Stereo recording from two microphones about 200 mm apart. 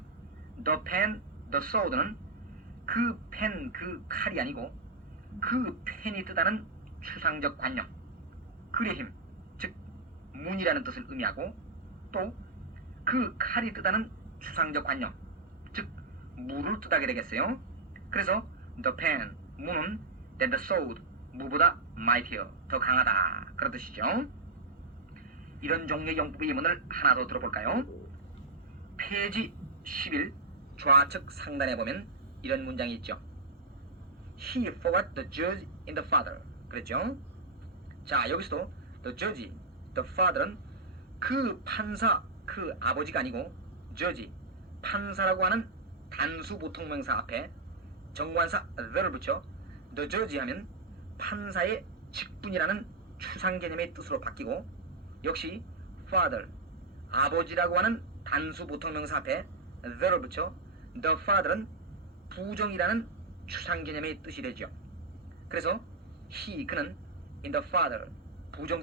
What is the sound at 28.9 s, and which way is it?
A woman's voice, 45° right (ahead or behind).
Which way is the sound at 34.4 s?
50° right (ahead or behind).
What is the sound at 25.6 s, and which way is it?
Speech, 45° right (ahead or behind).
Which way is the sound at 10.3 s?
45° right (ahead or behind).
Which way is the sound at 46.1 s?
50° right (ahead or behind).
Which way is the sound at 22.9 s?
45° right (ahead or behind).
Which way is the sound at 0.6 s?
45° right (ahead or behind).